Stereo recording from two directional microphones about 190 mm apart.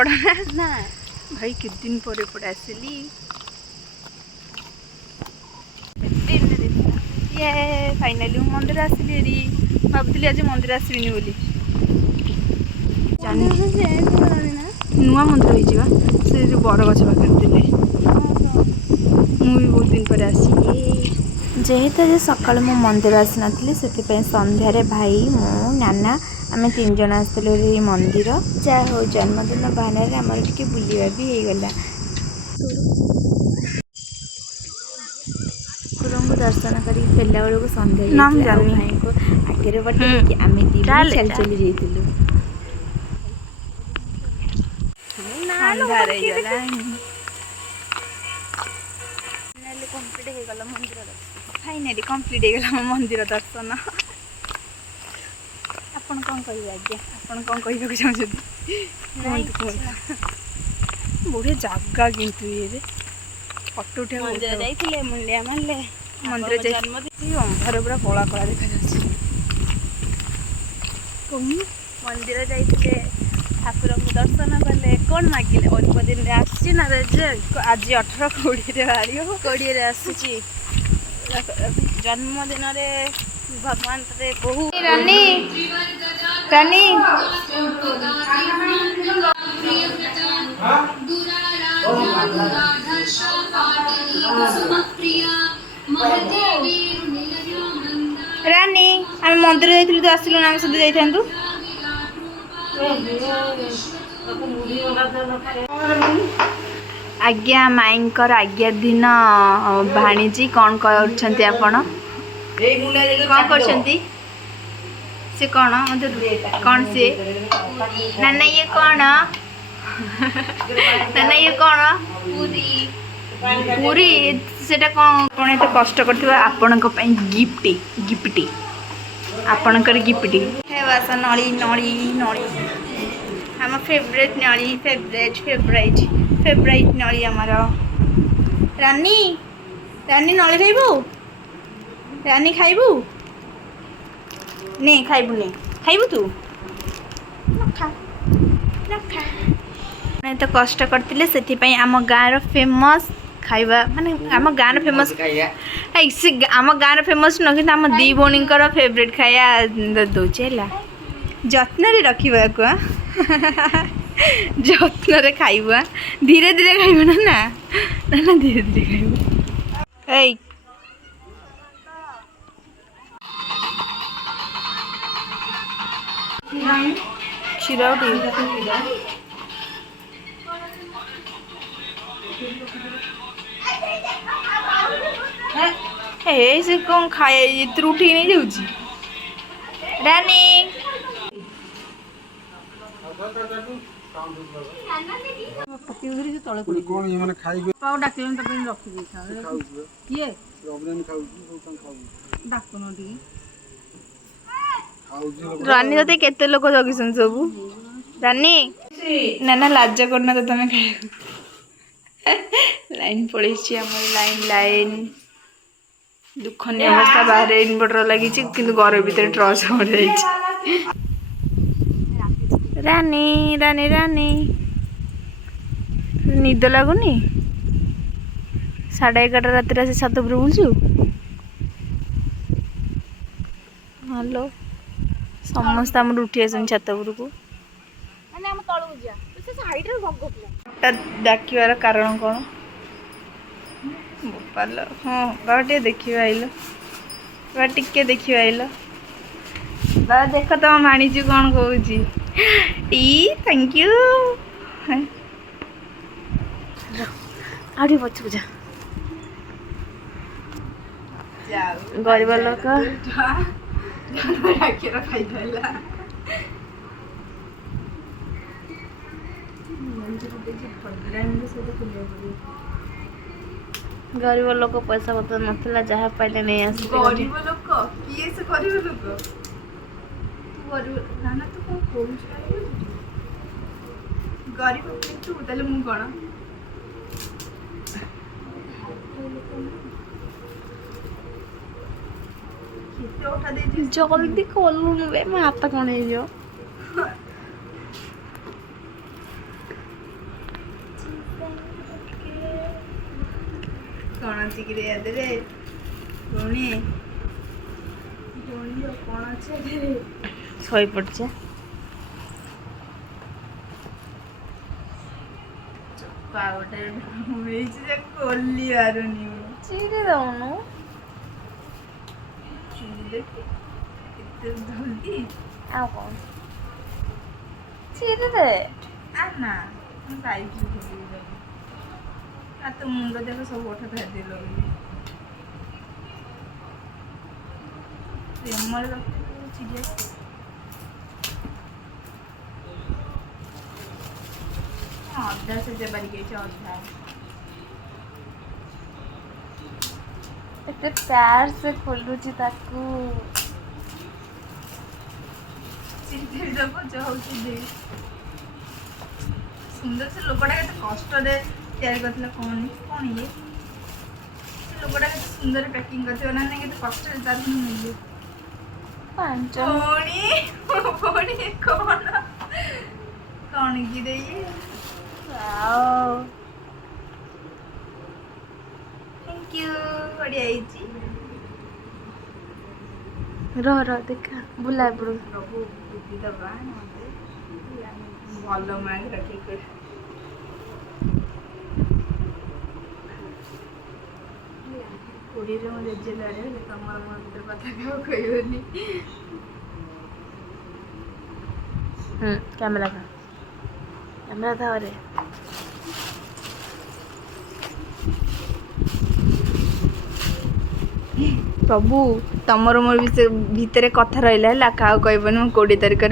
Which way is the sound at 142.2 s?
20° right (ahead or behind).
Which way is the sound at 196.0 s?
35° left (ahead or behind).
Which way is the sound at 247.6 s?
Centre (ahead or behind).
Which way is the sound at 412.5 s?
15° right (ahead or behind).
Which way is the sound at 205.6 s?
Centre (ahead or behind).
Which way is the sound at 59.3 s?
10° left (ahead or behind).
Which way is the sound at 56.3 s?
15° left (ahead or behind).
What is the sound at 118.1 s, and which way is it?
A woman's voice, centre (ahead or behind).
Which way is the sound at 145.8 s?
10° left (ahead or behind).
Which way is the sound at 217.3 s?
15° right (ahead or behind).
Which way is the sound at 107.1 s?
5° right (ahead or behind).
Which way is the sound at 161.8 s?
15° right (ahead or behind).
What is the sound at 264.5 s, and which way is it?
Speech, 10° right (ahead or behind).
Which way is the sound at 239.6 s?
35° right (ahead or behind).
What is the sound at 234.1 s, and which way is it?
Speech, 20° right (ahead or behind).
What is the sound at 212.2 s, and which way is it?
A woman's voice, 25° right (ahead or behind).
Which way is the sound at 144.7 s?
15° right (ahead or behind).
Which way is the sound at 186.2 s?
5° right (ahead or behind).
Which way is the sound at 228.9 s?
10° right (ahead or behind).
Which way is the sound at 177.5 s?
5° right (ahead or behind).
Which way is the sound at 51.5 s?
5° left (ahead or behind).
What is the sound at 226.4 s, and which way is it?
Speech, 10° right (ahead or behind).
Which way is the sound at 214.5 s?
15° right (ahead or behind).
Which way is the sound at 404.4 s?
10° right (ahead or behind).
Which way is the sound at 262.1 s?
10° right (ahead or behind).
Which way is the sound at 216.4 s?
30° right (ahead or behind).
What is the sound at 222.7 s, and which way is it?
Speech, 15° right (ahead or behind).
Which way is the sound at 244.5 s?
Centre (ahead or behind).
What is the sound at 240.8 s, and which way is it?
Speech, 5° right (ahead or behind).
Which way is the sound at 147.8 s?
5° left (ahead or behind).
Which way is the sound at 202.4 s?
35° left (ahead or behind).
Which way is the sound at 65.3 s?
30° right (ahead or behind).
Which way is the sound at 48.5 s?
15° left (ahead or behind).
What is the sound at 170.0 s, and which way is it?
Speech, 10° right (ahead or behind).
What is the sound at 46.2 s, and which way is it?
Snake, 5° left (ahead or behind).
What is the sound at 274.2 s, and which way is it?
Speech, 40° right (ahead or behind).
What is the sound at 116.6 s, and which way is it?
A woman's voice, centre (ahead or behind).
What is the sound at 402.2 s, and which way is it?
A woman's voice, 15° right (ahead or behind).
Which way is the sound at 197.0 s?
65° right (ahead or behind).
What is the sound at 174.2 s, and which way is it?
Music, 15° right (ahead or behind).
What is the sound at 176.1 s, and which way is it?
Music, 40° right (ahead or behind).